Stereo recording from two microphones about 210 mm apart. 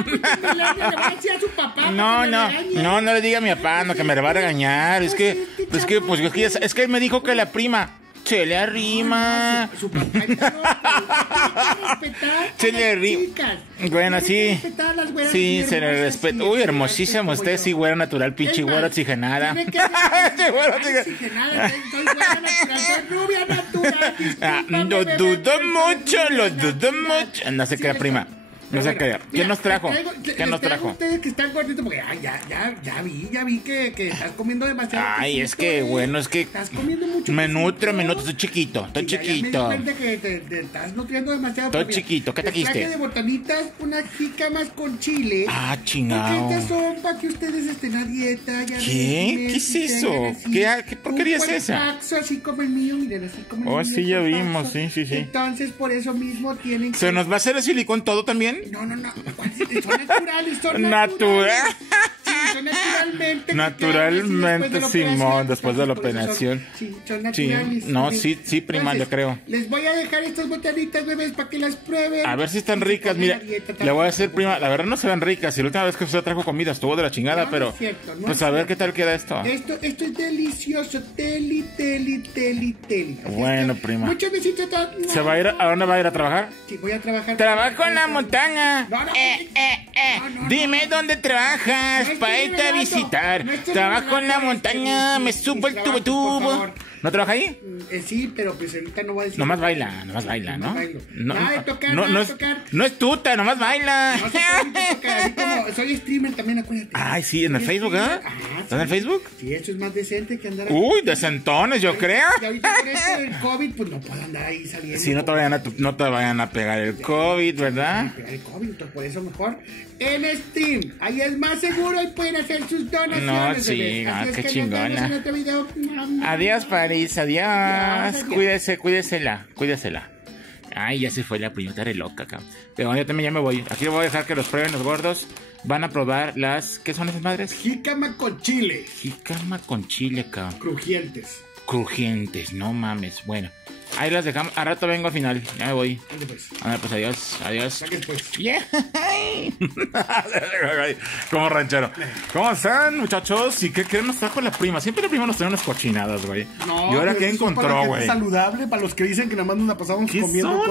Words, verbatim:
No, no, no, no le diga a mi papá, no, que me va a regañar. Es que, es que, pues, es que, es que él me dijo que la prima se le arrima. Su, su papá se le arrima. Bueno, sí. Sí, se le respeta. Uy, hermosísimo usted, sí, güera natural, pinche güera oxigenada. Güera oxigenada. Soy güera natural, soy rubia natural. Lo dudo mucho, lo dudo mucho. No sé qué, prima. No sé qué. ¿Quién nos trajo? ¿Quién nos trajo? Ustedes que están gorditos, porque ay, ya, ya, ya vi, ya vi que, que estás comiendo demasiado. Ay, es que, bueno, es que. Estás comiendo mucho. Me nutro, me nutro, estoy chiquito, estoy chiquito. Ya me di cuenta que te, te estás nutriendo demasiado. Estoy chiquito, ¿qué te quiste? Traje de botanitas unas jícamas con chile. Ah, chingado. Porque estas son para que ustedes estén a dieta. Ya ¿Qué? ¿Qué es eso? ¿Qué, ¿Qué porquería es esa? Así como el mío, miren, así como el mío. Oh, sí, ya vimos, sí, sí, sí. Entonces, por eso mismo tienen que. ¿Se nos va a hacer el silicón todo también? No, no, no. Son naturales, son naturales. Sí, son naturalmente. Naturalmente, Simón, después de la operación. Sí, son naturales. Sí. No, sí, sí, prima, yo creo. Les voy a dejar estas botanitas, bebés, para que las prueben. A ver si están ricas. Mira, le voy a decir, prima, la verdad no se ven ricas. Y la última vez que usted trajo comida estuvo de la chingada, pero. Pues a ver qué tal queda esto. Esto, esto es delicioso. Teli, teli, teli, teli. Bueno, prima. Muchos besitos a todos. ¿Se va a ir? ¿A dónde va a ir a trabajar? Sí, voy a trabajar. Trabajo en la montaña. No, no, eh, eh, eh. No, no, Dime no, dónde trabajas no para irte a visitar. No Trabajo en la montaña, me subo el tubo tubo. ¿No trabaja ahí? Eh, sí, pero pues ahorita no voy a decir. Nomás baila, nomás baila, ¿no? No, nada de tocar, no, nada no, de tocar. Es, no es tuta, nomás baila. No se puede tocar, así como soy streamer también, acuérdate. Ay, sí, en el Facebook, ¿ah? ¿Estás sí. en el Facebook? Sí, eso es más decente que andar. Uy, decentones, yo creo. Y ahorita con esto del COVID, pues no puedo andar ahí saliendo. Sí, no te vayan a, no te vayan a pegar el COVID, ¿verdad? Pegar el COVID, entonces por eso mejor en stream. Ahí es más seguro y pueden hacer sus donaciones. No, sí, ah, qué chingona. Adiós, París, adiós. adiós. Cuídese, cuídesela, cuídesela. Ay, ya se fue la primita re loca acá. Pero yo también ya me voy. Aquí voy a dejar que los prueben los gordos. Van a probar las... ¿Qué son esas madres? Jícama con chile. Jícama con chile, cabrón. Crujientes. Crujientes, no mames. Bueno, ahí las dejamos. A rato vengo al final. Ya me voy. ¿Dónde pues? A ver, pues adiós. Adiós. Saques pues. Yeah. Como ranchero. ¿Cómo están, muchachos? ¿Y qué creen? Nos trajo la prima. Siempre la prima nos trae unas cochinadas, güey. No, ¿y ahora qué encontró, güey? Saludable para los que dicen que nada más nos la pasamos comiendo.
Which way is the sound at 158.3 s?
50° left (ahead or behind).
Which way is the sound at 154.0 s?
10° left (ahead or behind).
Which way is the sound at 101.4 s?
50° left (ahead or behind).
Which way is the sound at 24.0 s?
5° left (ahead or behind).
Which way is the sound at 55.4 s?
35° left (ahead or behind).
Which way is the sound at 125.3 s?
45° left (ahead or behind).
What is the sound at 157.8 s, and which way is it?
Speech, 5° right (ahead or behind).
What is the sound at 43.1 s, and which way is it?
Speech, 45° left (ahead or behind).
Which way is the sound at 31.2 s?
60° left (ahead or behind).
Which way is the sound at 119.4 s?
40° left (ahead or behind).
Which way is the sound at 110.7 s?
5° left (ahead or behind).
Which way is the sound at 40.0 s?
55° left (ahead or behind).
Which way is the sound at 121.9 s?
40° left (ahead or behind).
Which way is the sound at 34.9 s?
Centre (ahead or behind).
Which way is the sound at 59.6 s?
5° left (ahead or behind).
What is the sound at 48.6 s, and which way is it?
Speech, centre (ahead or behind).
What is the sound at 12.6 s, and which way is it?
A man's voice, centre (ahead or behind).